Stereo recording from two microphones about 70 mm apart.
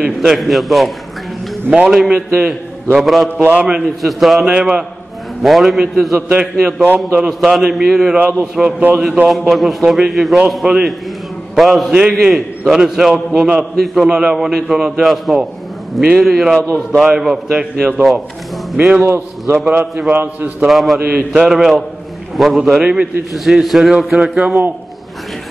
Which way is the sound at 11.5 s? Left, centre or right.
Centre.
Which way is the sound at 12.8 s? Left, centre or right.
Centre.